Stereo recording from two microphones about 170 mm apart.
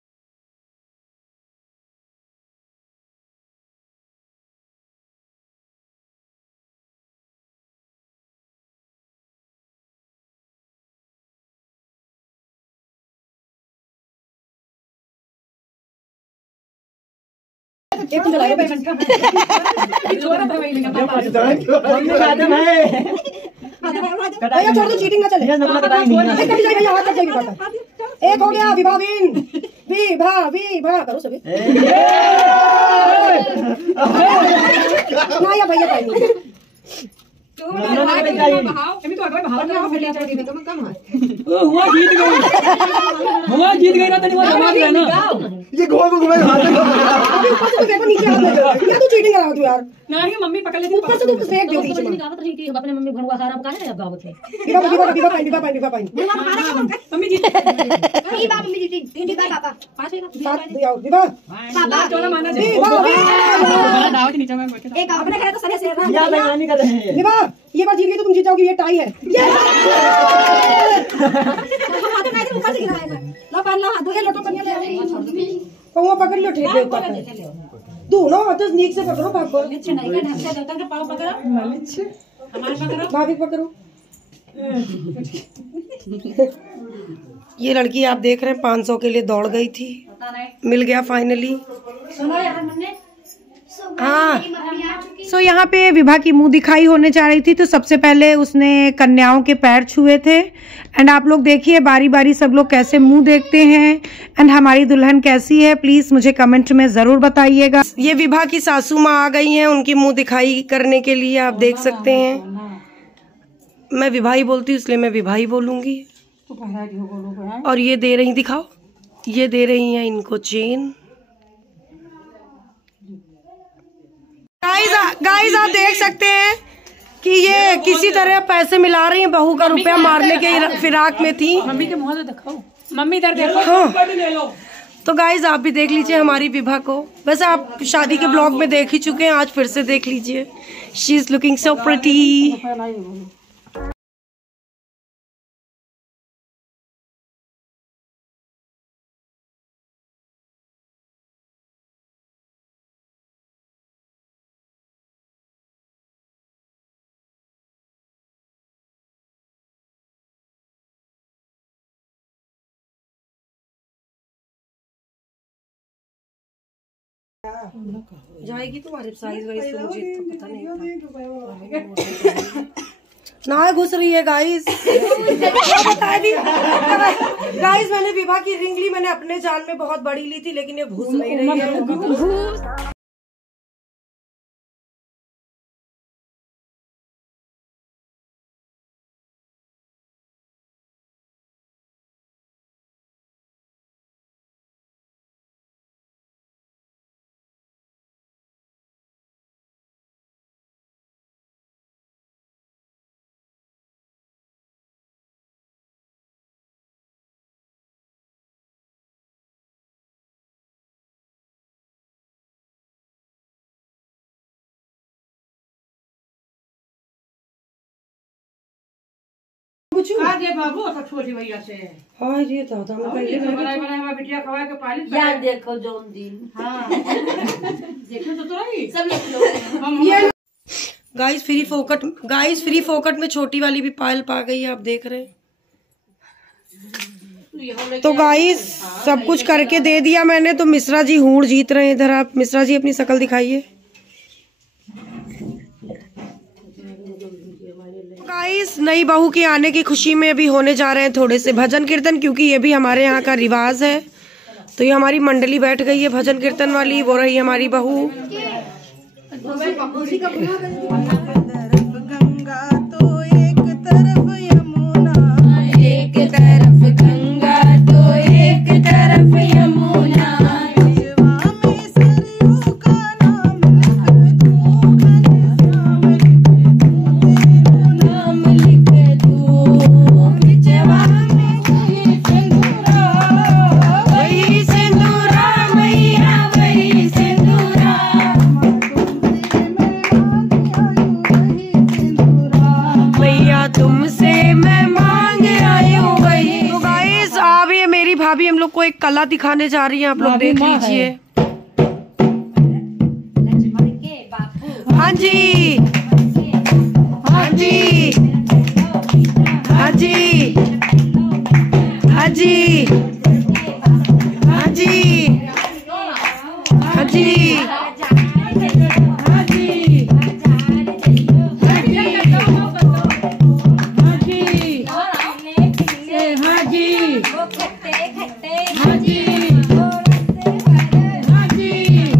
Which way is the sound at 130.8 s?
10° left (ahead or behind).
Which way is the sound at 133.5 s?
10° left (ahead or behind).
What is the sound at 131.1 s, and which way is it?
A woman's voice, 5° right (ahead or behind).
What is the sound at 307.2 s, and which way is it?
Music, 20° right (ahead or behind).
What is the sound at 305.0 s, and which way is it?
Speech, 5° right (ahead or behind).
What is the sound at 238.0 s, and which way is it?
A woman's voice, 5° right (ahead or behind).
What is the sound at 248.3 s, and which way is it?
A woman's voice, 5° right (ahead or behind).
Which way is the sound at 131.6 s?
15° left (ahead or behind).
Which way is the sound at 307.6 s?
Centre (ahead or behind).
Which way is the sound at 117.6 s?
Centre (ahead or behind).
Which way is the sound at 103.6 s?
Centre (ahead or behind).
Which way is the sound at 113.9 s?
Centre (ahead or behind).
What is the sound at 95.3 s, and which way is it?
A man's voice, centre (ahead or behind).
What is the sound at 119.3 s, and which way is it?
A woman's voice, centre (ahead or behind).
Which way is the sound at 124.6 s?
Centre (ahead or behind).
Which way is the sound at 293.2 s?
Centre (ahead or behind).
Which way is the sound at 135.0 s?
5° left (ahead or behind).